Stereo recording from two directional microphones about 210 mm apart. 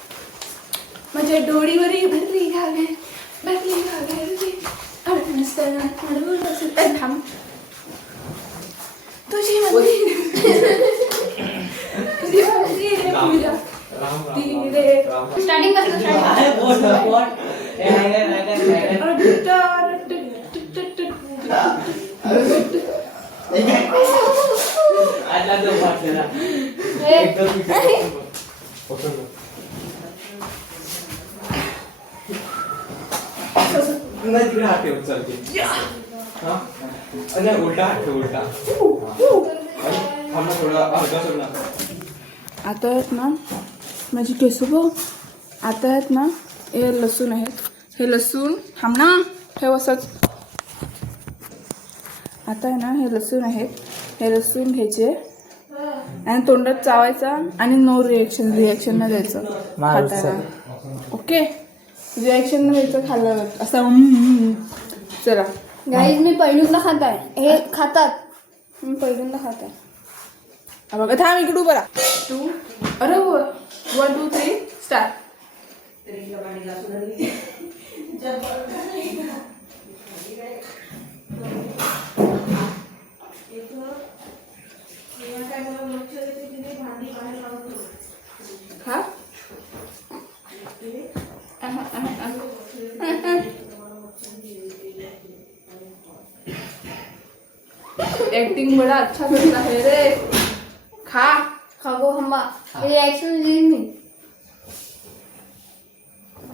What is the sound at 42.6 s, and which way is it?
Speech, 5° left (ahead or behind).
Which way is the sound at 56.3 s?
10° left (ahead or behind).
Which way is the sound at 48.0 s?
20° left (ahead or behind).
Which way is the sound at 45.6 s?
10° left (ahead or behind).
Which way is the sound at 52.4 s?
10° left (ahead or behind).